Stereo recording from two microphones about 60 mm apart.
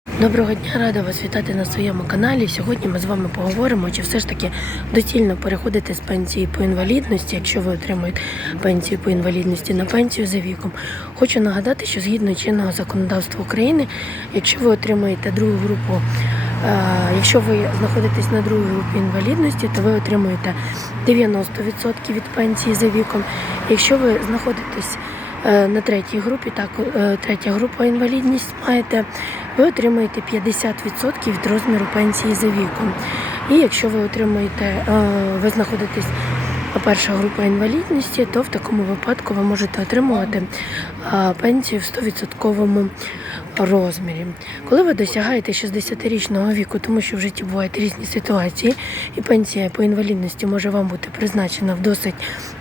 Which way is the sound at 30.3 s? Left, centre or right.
Right.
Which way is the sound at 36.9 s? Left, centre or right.
Right.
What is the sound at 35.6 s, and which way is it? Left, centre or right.
Speech, right.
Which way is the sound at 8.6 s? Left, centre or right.
Right.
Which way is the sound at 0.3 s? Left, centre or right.
Centre.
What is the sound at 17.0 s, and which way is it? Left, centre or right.
Speech, left.